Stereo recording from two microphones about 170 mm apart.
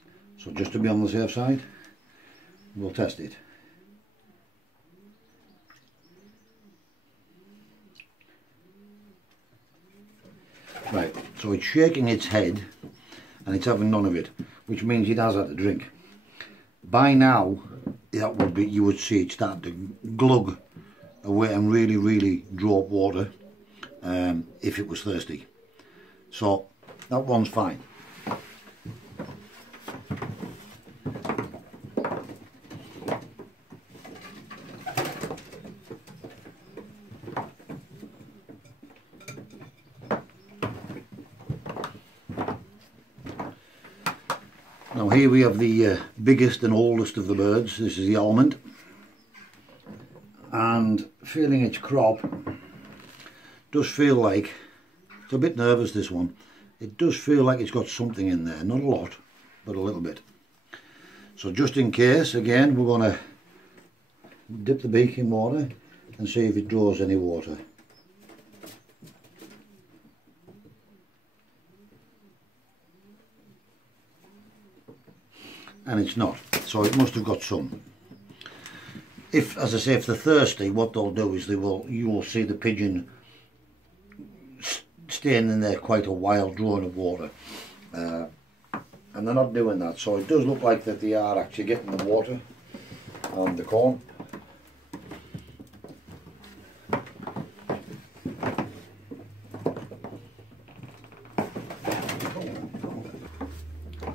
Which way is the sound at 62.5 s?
5° right (ahead or behind).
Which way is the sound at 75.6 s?
10° right (ahead or behind).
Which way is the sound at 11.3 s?
5° right (ahead or behind).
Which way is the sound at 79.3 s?
Centre (ahead or behind).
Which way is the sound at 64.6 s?
15° right (ahead or behind).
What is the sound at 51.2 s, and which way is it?
Speech, 15° right (ahead or behind).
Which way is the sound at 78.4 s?
Centre (ahead or behind).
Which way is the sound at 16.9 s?
10° right (ahead or behind).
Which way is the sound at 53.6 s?
5° right (ahead or behind).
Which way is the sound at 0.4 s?
15° right (ahead or behind).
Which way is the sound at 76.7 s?
Centre (ahead or behind).